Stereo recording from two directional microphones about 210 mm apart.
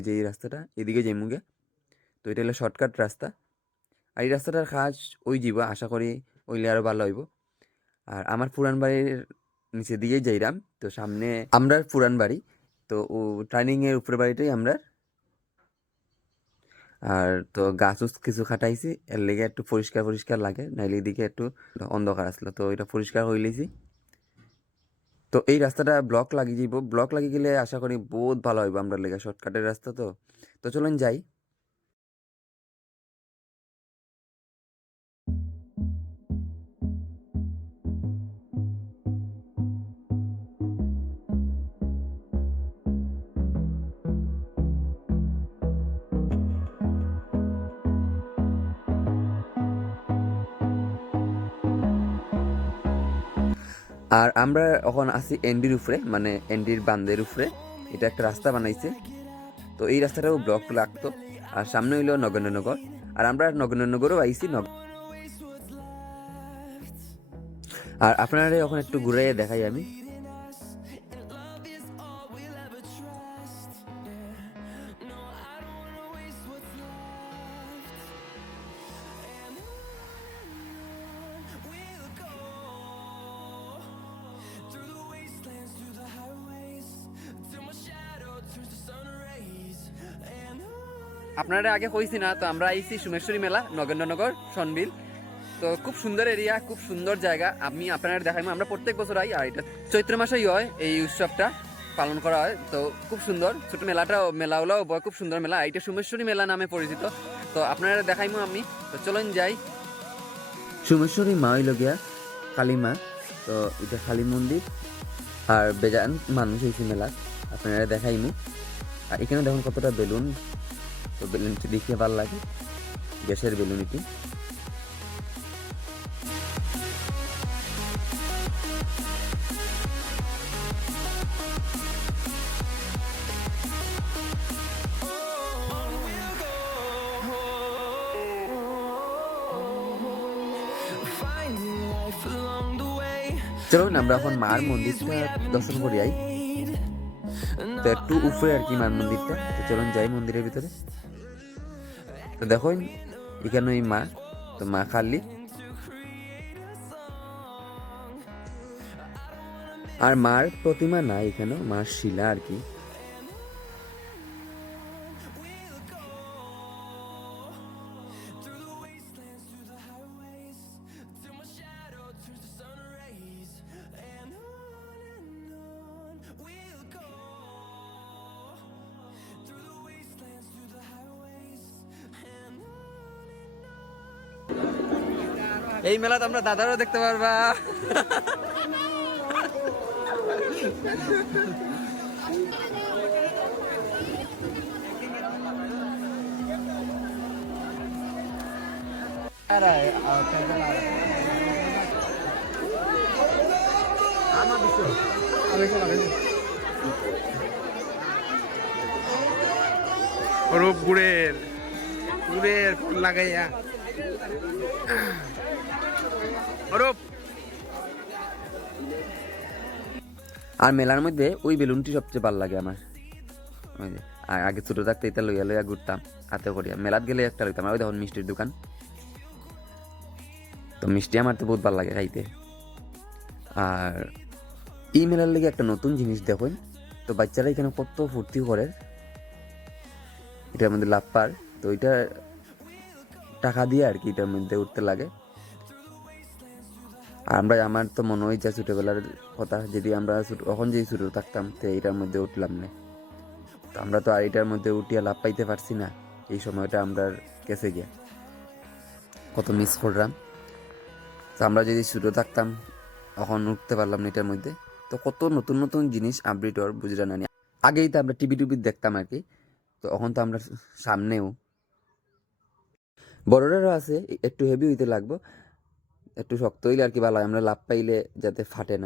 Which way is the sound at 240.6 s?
15° left (ahead or behind).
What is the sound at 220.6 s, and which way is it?
Speech, 15° left (ahead or behind).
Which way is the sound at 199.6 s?
35° right (ahead or behind).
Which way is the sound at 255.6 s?
15° left (ahead or behind).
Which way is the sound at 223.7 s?
5° left (ahead or behind).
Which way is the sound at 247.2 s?
15° left (ahead or behind).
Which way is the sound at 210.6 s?
10° right (ahead or behind).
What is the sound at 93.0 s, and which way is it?
Speech, 5° right (ahead or behind).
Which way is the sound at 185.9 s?
5° right (ahead or behind).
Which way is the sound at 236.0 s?
15° left (ahead or behind).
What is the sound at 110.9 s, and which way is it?
Speech, 10° left (ahead or behind).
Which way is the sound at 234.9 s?
20° left (ahead or behind).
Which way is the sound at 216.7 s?
15° right (ahead or behind).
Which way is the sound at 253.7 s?
15° left (ahead or behind).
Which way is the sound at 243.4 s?
15° left (ahead or behind).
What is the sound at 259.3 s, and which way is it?
Speech, 30° left (ahead or behind).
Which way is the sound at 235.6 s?
5° left (ahead or behind).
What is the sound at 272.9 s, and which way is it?
Speech, 15° left (ahead or behind).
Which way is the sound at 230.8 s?
5° left (ahead or behind).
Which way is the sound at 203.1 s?
50° right (ahead or behind).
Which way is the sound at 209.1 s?
40° right (ahead or behind).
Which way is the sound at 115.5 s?
10° left (ahead or behind).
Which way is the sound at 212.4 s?
10° right (ahead or behind).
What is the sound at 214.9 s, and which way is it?
A man's voice, 10° right (ahead or behind).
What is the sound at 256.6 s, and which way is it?
Speech, 15° left (ahead or behind).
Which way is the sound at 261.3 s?
15° left (ahead or behind).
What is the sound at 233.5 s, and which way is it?
Speech, 5° left (ahead or behind).